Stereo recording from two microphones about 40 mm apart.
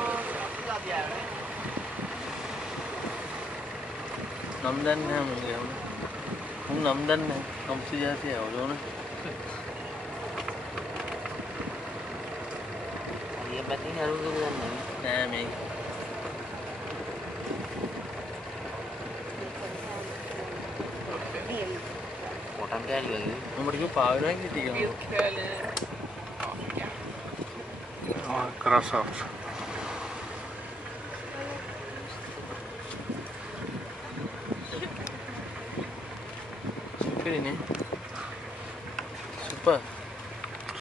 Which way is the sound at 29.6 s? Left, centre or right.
Right.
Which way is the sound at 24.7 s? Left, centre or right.
Right.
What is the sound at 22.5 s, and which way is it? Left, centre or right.
Speech, centre.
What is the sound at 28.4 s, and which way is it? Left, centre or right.
Speech, centre.